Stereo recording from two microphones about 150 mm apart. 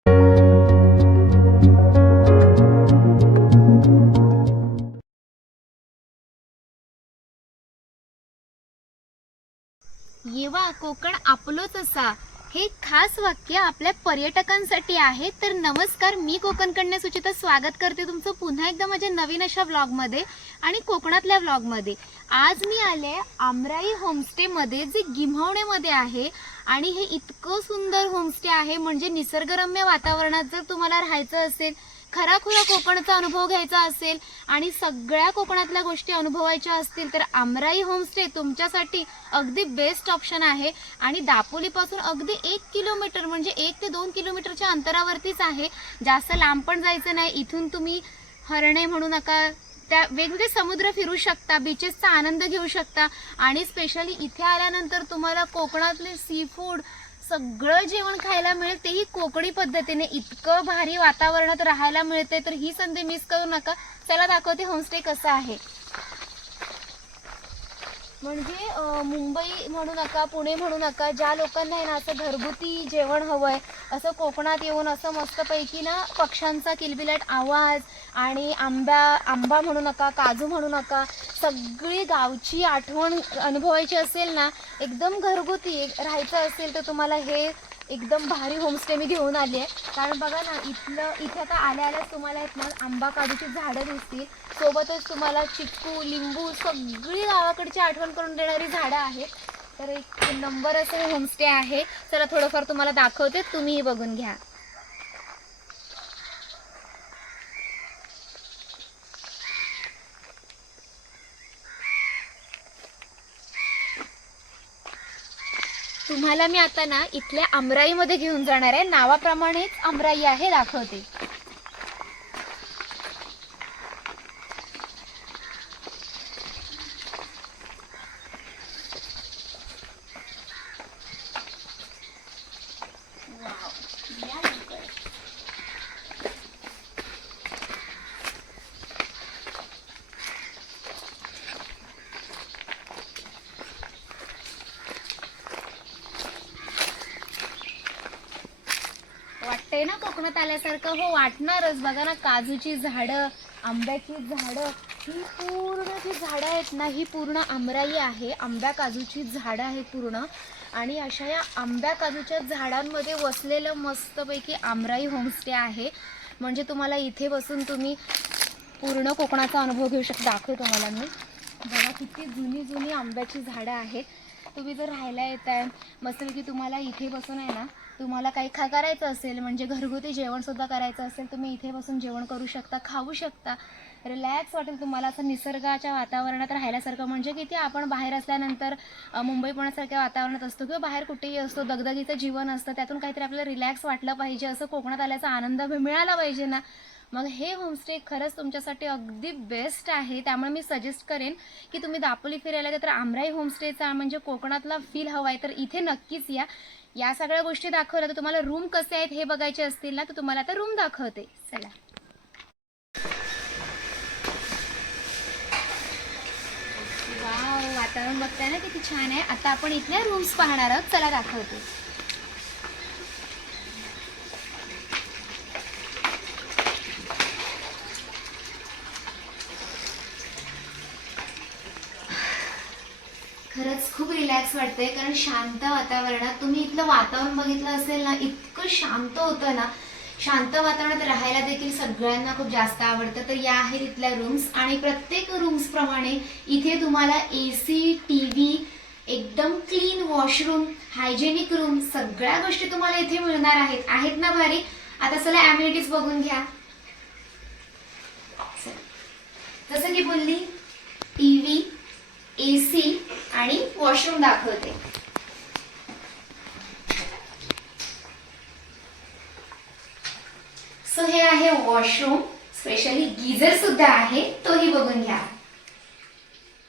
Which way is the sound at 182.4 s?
25° left (ahead or behind).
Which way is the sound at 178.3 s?
20° left (ahead or behind).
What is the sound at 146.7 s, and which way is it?
Walk, 20° right (ahead or behind).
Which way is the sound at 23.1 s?
20° left (ahead or behind).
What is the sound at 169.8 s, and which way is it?
Speech, 30° left (ahead or behind).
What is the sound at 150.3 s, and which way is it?
Speech, 30° left (ahead or behind).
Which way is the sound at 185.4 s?
35° left (ahead or behind).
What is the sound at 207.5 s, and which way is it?
A woman's voice, 30° left (ahead or behind).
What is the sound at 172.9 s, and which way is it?
A woman's voice, 20° left (ahead or behind).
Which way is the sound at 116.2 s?
45° left (ahead or behind).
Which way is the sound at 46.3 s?
30° left (ahead or behind).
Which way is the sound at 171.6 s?
Centre (ahead or behind).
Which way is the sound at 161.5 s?
5° left (ahead or behind).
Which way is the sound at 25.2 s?
25° left (ahead or behind).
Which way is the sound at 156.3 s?
25° left (ahead or behind).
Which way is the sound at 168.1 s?
15° right (ahead or behind).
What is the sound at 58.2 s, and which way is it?
Speech, 15° left (ahead or behind).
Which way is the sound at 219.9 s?
30° left (ahead or behind).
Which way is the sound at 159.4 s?
10° left (ahead or behind).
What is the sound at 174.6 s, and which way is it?
Speech, 35° left (ahead or behind).